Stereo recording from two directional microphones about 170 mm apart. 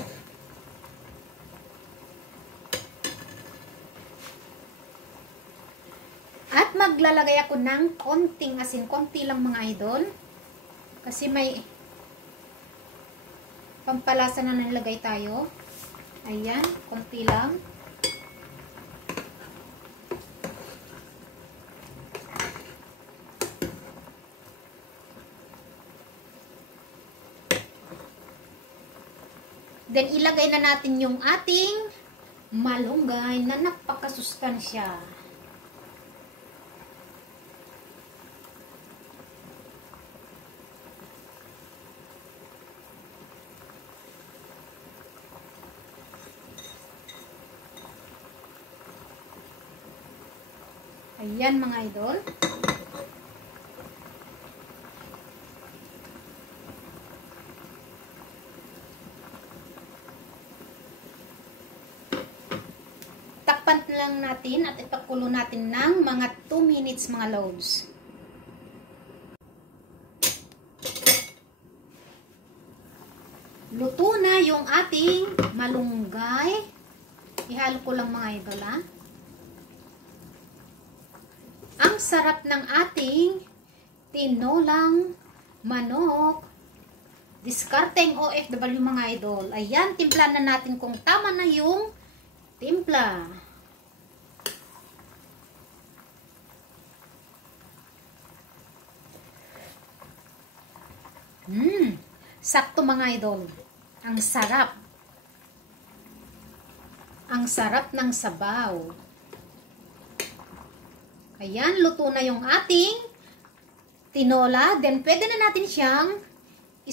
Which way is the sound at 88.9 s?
60° right (ahead or behind).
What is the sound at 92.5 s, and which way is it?
A woman's voice, 50° right (ahead or behind).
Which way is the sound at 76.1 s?
45° right (ahead or behind).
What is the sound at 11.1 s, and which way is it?
A woman's voice, 60° right (ahead or behind).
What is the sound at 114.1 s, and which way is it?
A woman's voice, 60° right (ahead or behind).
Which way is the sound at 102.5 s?
70° right (ahead or behind).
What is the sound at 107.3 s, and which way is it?
A woman's voice, 50° right (ahead or behind).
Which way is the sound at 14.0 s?
60° right (ahead or behind).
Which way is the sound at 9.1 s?
60° right (ahead or behind).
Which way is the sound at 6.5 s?
70° right (ahead or behind).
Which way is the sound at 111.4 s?
55° right (ahead or behind).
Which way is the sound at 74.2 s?
50° right (ahead or behind).